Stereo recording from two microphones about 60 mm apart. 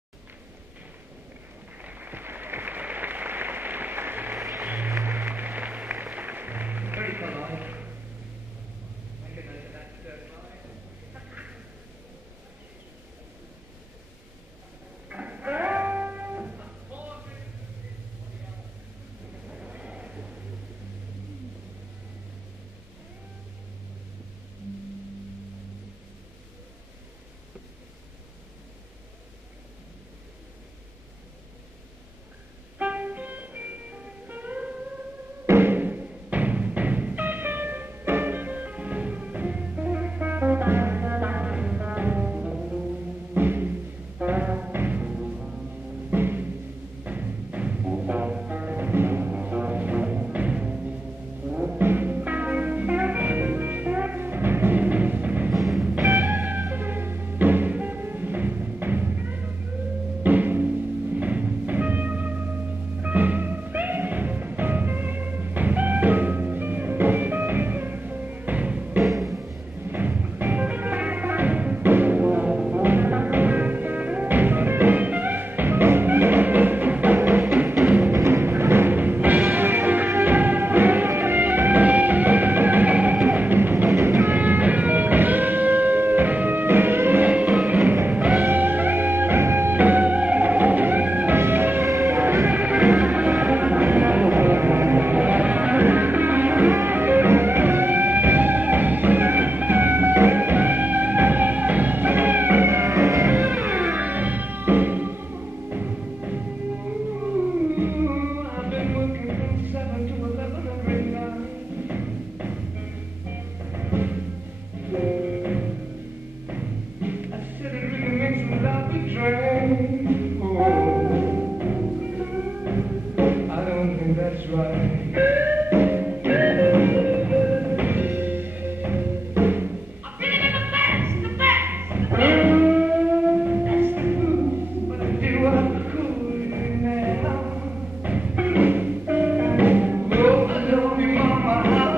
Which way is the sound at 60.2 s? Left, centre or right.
Right.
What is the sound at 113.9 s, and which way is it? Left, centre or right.
Music, right.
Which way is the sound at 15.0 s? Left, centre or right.
Right.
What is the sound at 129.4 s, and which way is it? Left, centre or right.
Music, right.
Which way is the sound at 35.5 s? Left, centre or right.
Right.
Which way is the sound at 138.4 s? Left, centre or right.
Right.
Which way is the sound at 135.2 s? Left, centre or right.
Right.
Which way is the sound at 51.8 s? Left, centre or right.
Right.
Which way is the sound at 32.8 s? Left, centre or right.
Right.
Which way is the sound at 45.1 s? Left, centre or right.
Centre.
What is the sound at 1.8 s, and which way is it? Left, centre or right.
Applause, right.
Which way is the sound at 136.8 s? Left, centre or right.
Right.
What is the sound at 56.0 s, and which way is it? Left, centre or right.
Music, right.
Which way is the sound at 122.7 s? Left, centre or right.
Right.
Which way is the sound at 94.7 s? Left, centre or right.
Right.